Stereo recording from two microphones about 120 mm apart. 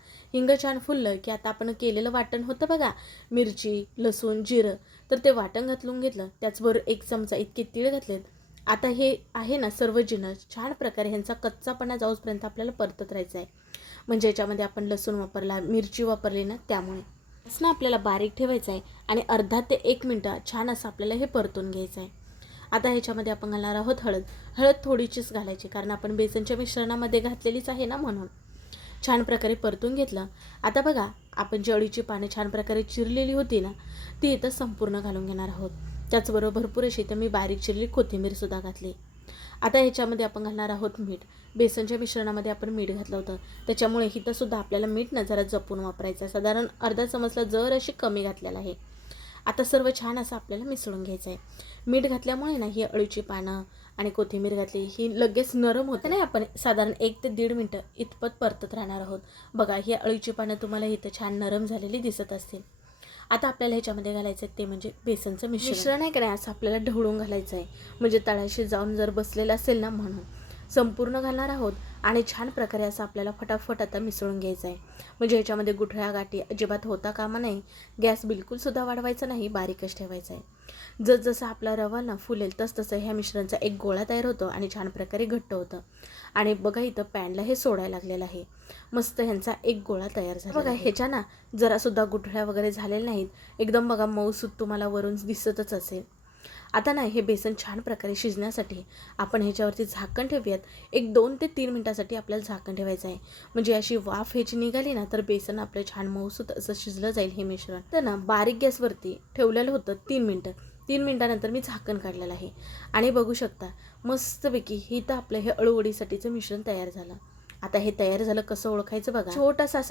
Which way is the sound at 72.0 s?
25° left (ahead or behind).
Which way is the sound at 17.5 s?
45° left (ahead or behind).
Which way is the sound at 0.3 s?
30° left (ahead or behind).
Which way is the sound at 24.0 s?
35° left (ahead or behind).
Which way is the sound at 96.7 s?
25° left (ahead or behind).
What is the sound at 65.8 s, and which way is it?
A woman's voice, 30° left (ahead or behind).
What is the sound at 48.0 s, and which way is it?
Speech, 35° left (ahead or behind).